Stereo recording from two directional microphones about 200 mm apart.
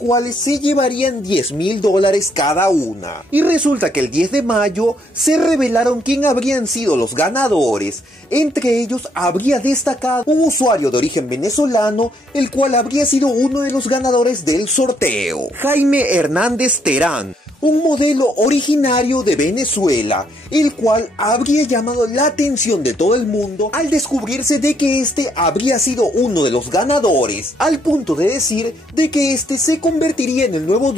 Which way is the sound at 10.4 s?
20° left (ahead or behind).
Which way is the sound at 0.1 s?
15° left (ahead or behind).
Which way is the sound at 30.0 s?
30° left (ahead or behind).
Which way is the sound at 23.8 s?
Centre (ahead or behind).